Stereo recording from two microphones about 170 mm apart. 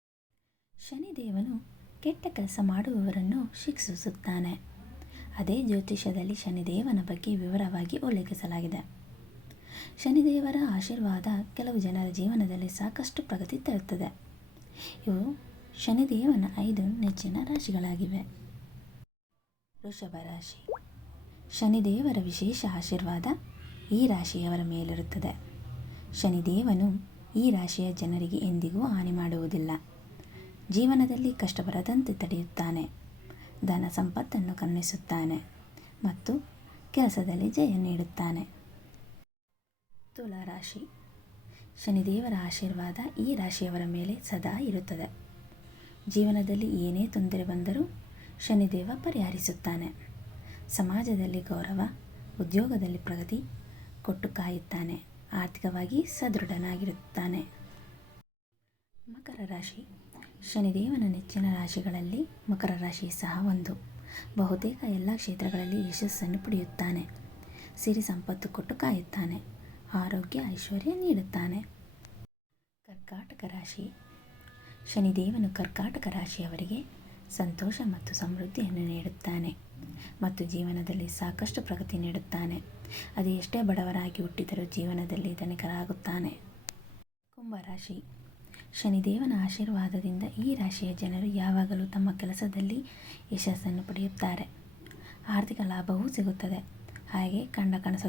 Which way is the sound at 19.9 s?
20° left (ahead or behind).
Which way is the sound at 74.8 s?
10° left (ahead or behind).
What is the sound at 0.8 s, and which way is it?
A woman's voice, 10° left (ahead or behind).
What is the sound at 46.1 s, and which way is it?
Speech, 15° left (ahead or behind).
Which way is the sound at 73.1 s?
15° left (ahead or behind).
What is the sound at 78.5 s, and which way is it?
A woman's voice, 15° left (ahead or behind).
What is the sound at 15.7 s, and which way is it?
A woman's voice, 20° left (ahead or behind).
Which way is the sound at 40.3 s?
15° left (ahead or behind).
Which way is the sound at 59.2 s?
10° left (ahead or behind).